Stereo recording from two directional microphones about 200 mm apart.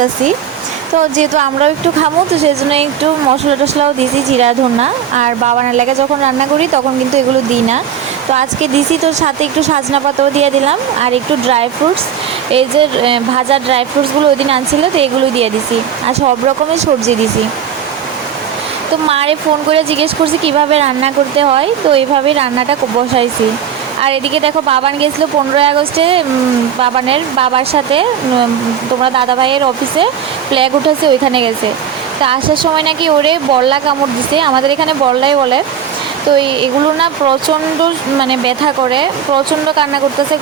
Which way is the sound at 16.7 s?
35° right (ahead or behind).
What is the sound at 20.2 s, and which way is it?
Speech, 30° right (ahead or behind).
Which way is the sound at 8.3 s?
35° right (ahead or behind).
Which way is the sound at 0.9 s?
35° right (ahead or behind).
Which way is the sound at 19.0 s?
30° right (ahead or behind).